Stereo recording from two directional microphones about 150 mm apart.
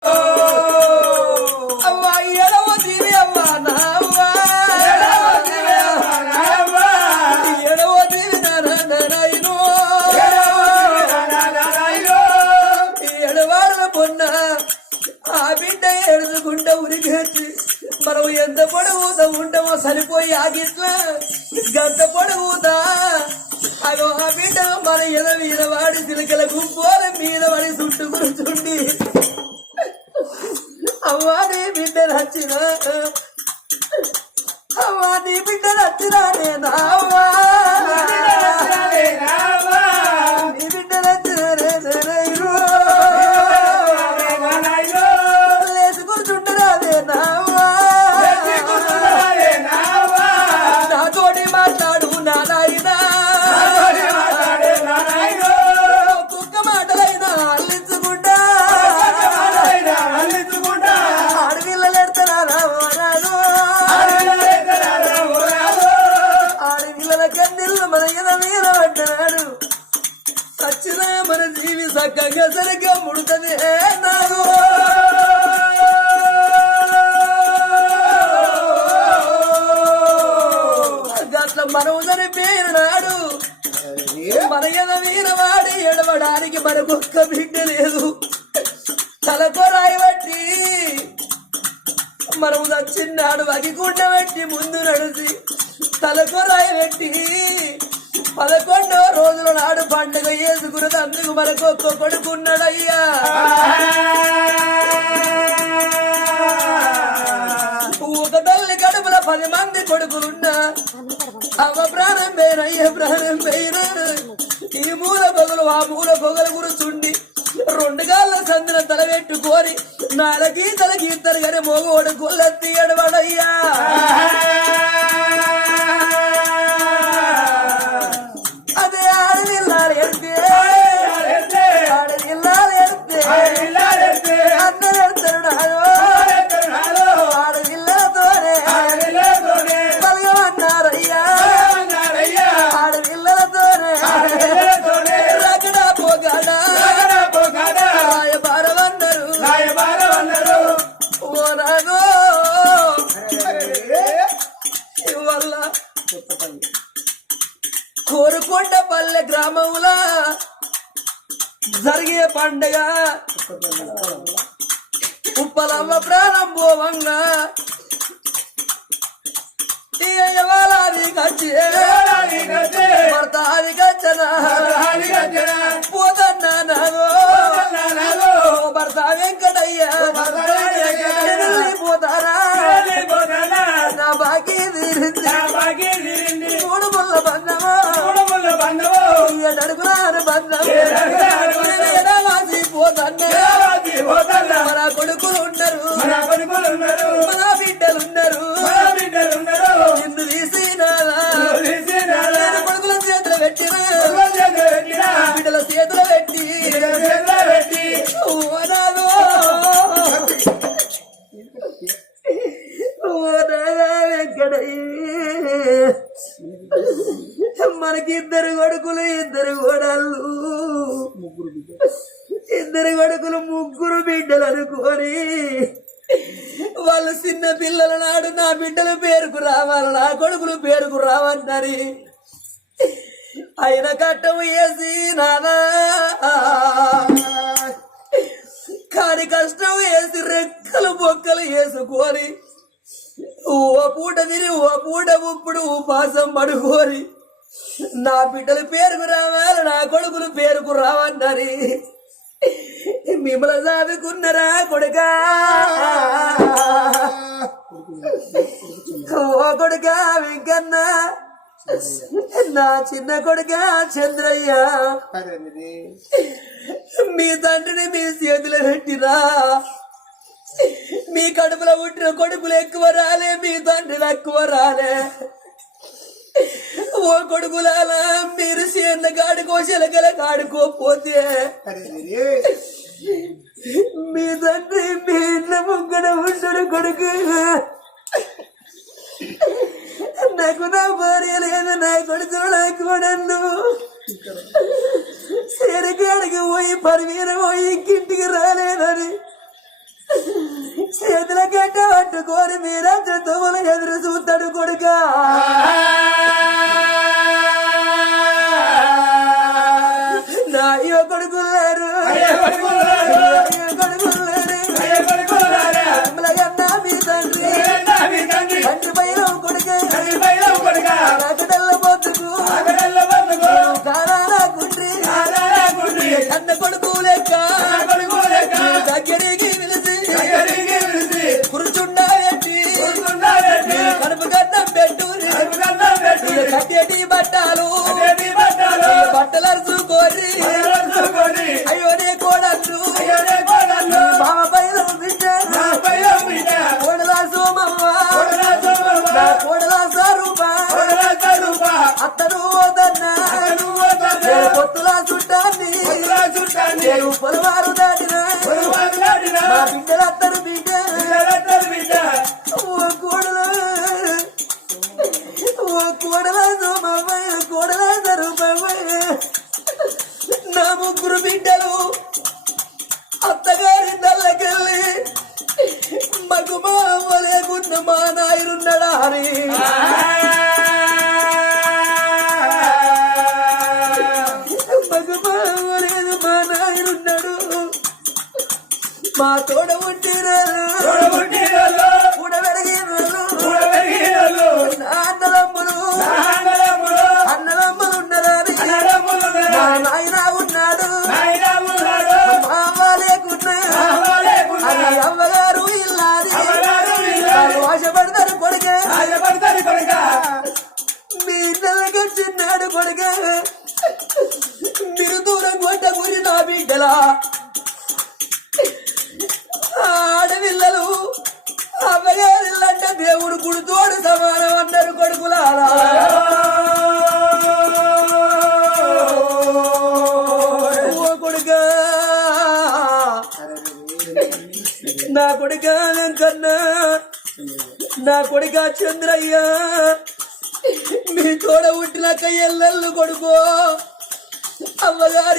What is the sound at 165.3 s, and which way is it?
Music, 25° left (ahead or behind).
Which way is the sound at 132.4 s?
20° left (ahead or behind).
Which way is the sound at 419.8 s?
25° left (ahead or behind).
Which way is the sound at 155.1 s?
25° left (ahead or behind).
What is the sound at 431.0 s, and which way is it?
Music, 25° left (ahead or behind).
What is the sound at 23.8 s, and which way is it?
Speech, 20° left (ahead or behind).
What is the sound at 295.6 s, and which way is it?
Music, 25° left (ahead or behind).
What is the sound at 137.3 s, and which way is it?
Music, 20° left (ahead or behind).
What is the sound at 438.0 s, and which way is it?
Music, 20° left (ahead or behind).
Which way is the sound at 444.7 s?
25° left (ahead or behind).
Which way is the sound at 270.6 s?
25° left (ahead or behind).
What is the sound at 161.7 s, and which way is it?
Music, 25° left (ahead or behind).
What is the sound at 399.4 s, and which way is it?
Music, 20° left (ahead or behind).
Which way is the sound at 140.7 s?
20° left (ahead or behind).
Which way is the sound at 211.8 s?
20° left (ahead or behind).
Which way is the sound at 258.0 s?
20° left (ahead or behind).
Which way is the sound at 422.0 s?
25° left (ahead or behind).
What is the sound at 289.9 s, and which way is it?
Music, 20° left (ahead or behind).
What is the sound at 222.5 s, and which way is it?
Speech, 20° left (ahead or behind).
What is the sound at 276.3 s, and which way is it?
Speech, 25° left (ahead or behind).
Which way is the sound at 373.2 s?
25° left (ahead or behind).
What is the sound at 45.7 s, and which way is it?
Music, 25° left (ahead or behind).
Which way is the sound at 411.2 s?
25° left (ahead or behind).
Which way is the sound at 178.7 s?
20° left (ahead or behind).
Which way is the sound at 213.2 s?
20° left (ahead or behind).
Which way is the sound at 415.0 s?
25° left (ahead or behind).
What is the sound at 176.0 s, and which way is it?
Music, 25° left (ahead or behind).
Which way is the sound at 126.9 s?
10° left (ahead or behind).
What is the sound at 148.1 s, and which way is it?
Music, 20° left (ahead or behind).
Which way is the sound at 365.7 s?
25° left (ahead or behind).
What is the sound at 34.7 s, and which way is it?
Music, 25° left (ahead or behind).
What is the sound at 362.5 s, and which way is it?
Music, 30° left (ahead or behind).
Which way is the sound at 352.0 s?
25° left (ahead or behind).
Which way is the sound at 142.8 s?
25° left (ahead or behind).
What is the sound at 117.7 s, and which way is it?
Music, 25° left (ahead or behind).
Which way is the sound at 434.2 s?
20° left (ahead or behind).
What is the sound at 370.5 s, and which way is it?
Music, 25° left (ahead or behind).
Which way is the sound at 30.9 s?
25° left (ahead or behind).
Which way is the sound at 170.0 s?
25° left (ahead or behind).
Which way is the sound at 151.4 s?
25° left (ahead or behind).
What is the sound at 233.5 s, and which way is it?
Speech, 20° left (ahead or behind).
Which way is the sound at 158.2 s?
20° left (ahead or behind).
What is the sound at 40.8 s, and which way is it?
Music, 25° left (ahead or behind).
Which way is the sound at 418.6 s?
25° left (ahead or behind).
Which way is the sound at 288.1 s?
10° left (ahead or behind).